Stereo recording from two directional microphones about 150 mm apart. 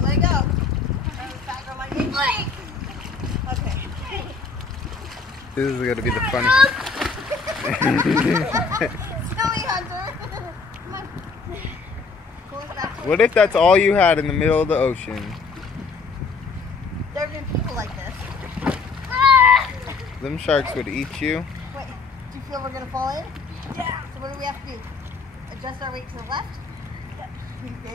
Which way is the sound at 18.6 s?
10° right (ahead or behind).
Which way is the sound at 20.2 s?
5° left (ahead or behind).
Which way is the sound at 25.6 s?
30° right (ahead or behind).